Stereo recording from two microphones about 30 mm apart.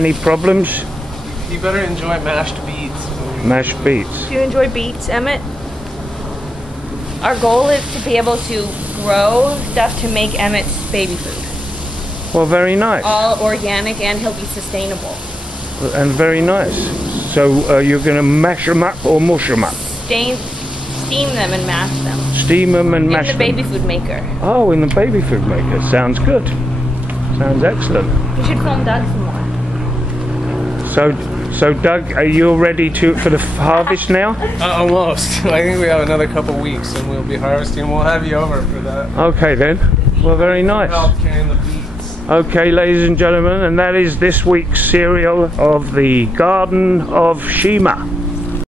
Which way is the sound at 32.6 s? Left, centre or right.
Right.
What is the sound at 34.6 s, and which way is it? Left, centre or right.
Speech, centre.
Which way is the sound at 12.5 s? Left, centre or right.
Right.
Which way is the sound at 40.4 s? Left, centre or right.
Right.